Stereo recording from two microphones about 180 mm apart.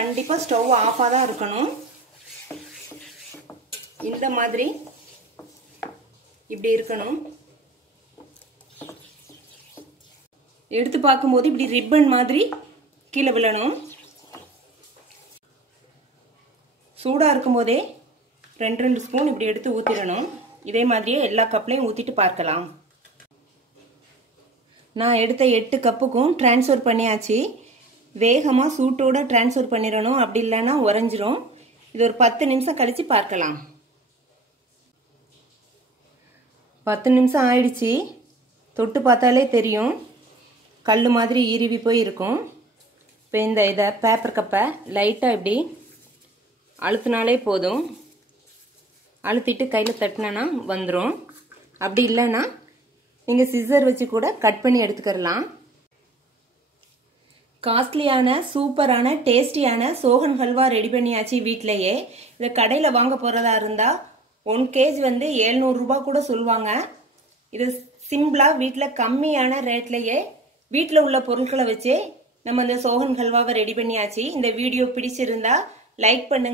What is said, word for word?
கண்டிப்பா ஸ்டவ் ஆஃபா தான் இருக்கணும். இந்த மாதிரி இப்படி இருக்கணும். எடுத்து பார்க்கும்போது இப்படி ரிப்பன் மாதிரி கீழே விழணும். சூடா இருக்கும்போதே ரெண்டு ரெண்டு ஸ்பூன் இப்படி எடுத்து ஊத்திடணும். இதே மாதிரியே எல்லா கப்லையும் ஊத்திட்டு பார்க்கலாம். நான் எடுத்த எட்டு கப்புக்கும் டிரான்ஸ்ஃபர் பண்ணியாச்சு. வேகமா சூட்டோட டிரான்ஸ்ஃபர் பண்ணிடணும், அப்படி இல்லைன்னா உறைஞ்சிரும். இது ஒரு பத்து நிமிஷம் கழிச்சு பார்க்கலாம். பத்து நிமிஷம் ஆயிடுச்சு. தொட்டு பார்த்தாலே தெரியும், கல் மாதிரி ஈருவி போய் இருக்கும். இப்போ இந்த இதை பேப்பர் கப்பை லைட்டாக இப்படி அழுத்தினாலே போதும். அழுத்திட்டு கையில் தட்டினா வந்துடும். அப்படி இல்லைன்னா நீங்கள் சிசர் வச்சு கூட கட் பண்ணி எடுத்துக்கலாம். காஸ்ட்லியான சூப்பரான டேஸ்டியான சோகன் ஹல்வா ரெடி பண்ணியாச்சு வீட்டிலேயே. இதை கடையில் வாங்க போகிறதா இருந்தால் ஒன் கேஜி வந்து எழுநூறு ரூபாய் கூட சொல்லுவாங்க. இது சிம்பிளாக வீட்டில் கம்மியான ரேட்லேயே வீட்டில் உள்ள பொருட்களை வச்சு நம்ம இந்த சோகன் ஹல்வாவை ரெடி பண்ணியாச்சு. இந்த வீடியோ பிடிச்சிருந்தா லைக் பண்ணுங்க.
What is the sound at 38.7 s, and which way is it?
Speech, 15° right (ahead or behind).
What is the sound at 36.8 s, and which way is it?
Speech, 15° right (ahead or behind).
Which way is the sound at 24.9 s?
35° right (ahead or behind).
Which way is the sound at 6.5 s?
45° right (ahead or behind).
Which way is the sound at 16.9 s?
35° right (ahead or behind).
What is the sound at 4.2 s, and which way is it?
Speech, 45° right (ahead or behind).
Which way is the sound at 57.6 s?
30° right (ahead or behind).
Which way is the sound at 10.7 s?
35° right (ahead or behind).